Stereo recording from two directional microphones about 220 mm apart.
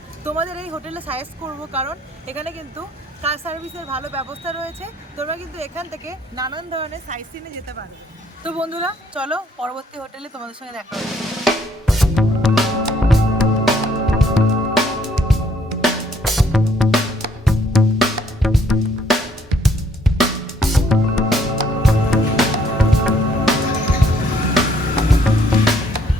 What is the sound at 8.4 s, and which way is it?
A woman's voice, 25° right (ahead or behind).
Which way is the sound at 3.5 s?
25° right (ahead or behind).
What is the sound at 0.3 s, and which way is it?
A woman's voice, 25° right (ahead or behind).